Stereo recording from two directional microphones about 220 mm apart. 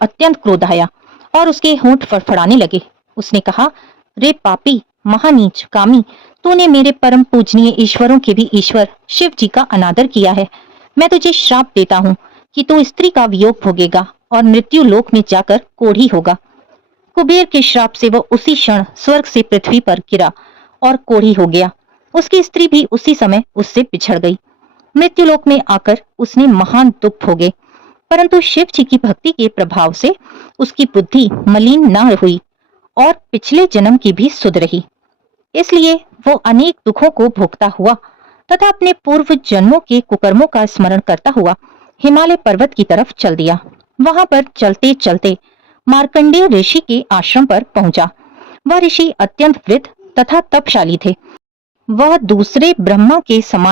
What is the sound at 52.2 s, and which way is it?
Speech, 50° right (ahead or behind).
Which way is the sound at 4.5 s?
55° right (ahead or behind).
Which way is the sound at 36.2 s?
30° right (ahead or behind).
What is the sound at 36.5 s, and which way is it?
Speech, 50° right (ahead or behind).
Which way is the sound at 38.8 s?
50° right (ahead or behind).